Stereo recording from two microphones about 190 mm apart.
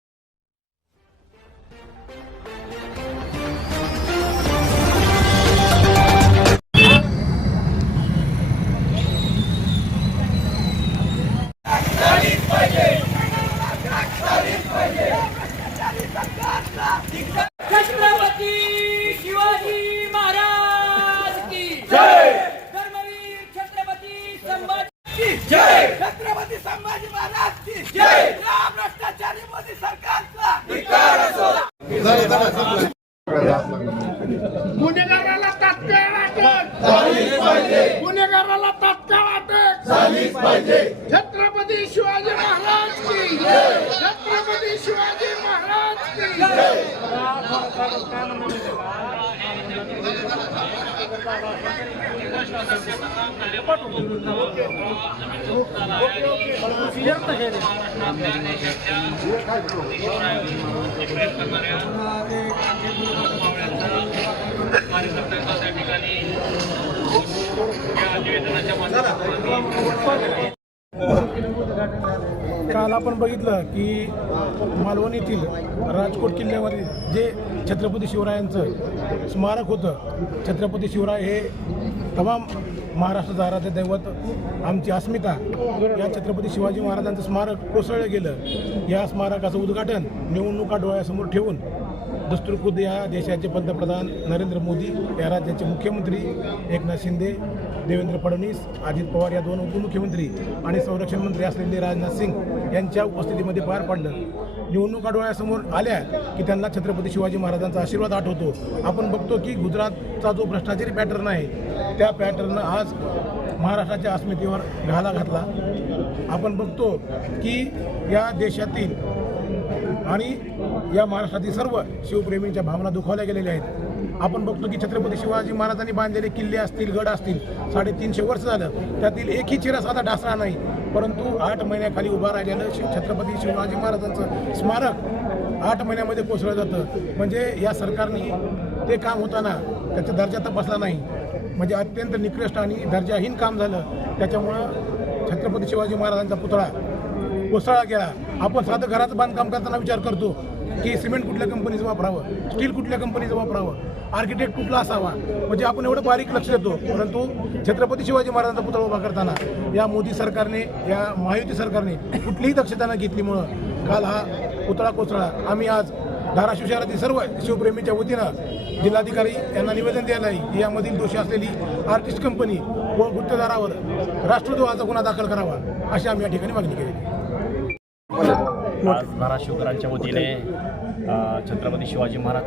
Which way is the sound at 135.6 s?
Centre (ahead or behind).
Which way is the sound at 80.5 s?
Centre (ahead or behind).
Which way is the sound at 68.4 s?
55° right (ahead or behind).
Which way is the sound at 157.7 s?
5° left (ahead or behind).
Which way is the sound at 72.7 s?
10° left (ahead or behind).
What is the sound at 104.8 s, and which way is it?
A man's voice, centre (ahead or behind).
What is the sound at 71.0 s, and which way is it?
Chatter, centre (ahead or behind).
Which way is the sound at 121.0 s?
Centre (ahead or behind).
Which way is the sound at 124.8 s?
Centre (ahead or behind).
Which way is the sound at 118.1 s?
Centre (ahead or behind).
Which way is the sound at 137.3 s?
Centre (ahead or behind).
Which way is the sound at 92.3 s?
Centre (ahead or behind).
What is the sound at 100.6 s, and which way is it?
A man's voice, centre (ahead or behind).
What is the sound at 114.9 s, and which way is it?
A man's voice, 5° left (ahead or behind).